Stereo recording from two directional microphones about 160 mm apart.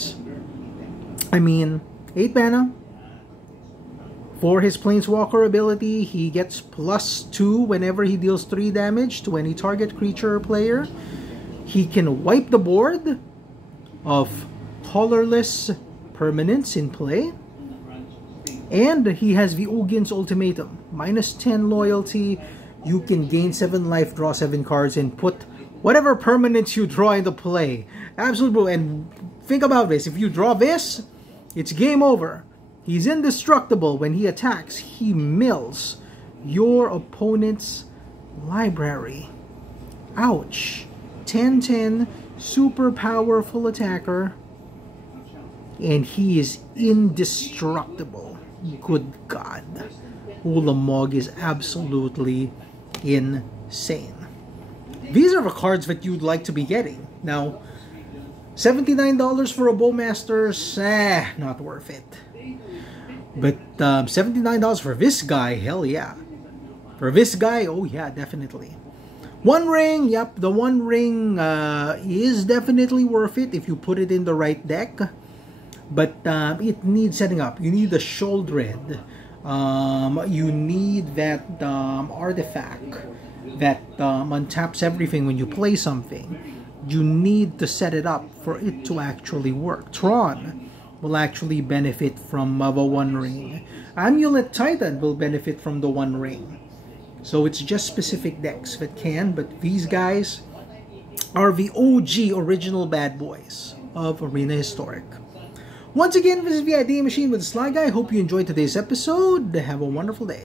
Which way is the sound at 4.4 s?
10° left (ahead or behind).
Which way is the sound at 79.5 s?
5° left (ahead or behind).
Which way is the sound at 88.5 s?
5° right (ahead or behind).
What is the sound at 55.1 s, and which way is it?
Speech, centre (ahead or behind).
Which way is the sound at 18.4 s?
10° left (ahead or behind).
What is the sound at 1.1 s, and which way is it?
Speech, 10° left (ahead or behind).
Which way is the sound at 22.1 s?
10° left (ahead or behind).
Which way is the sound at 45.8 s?
10° left (ahead or behind).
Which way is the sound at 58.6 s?
Centre (ahead or behind).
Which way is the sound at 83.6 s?
5° right (ahead or behind).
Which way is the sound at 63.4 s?
Centre (ahead or behind).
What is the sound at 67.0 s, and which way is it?
Speech, centre (ahead or behind).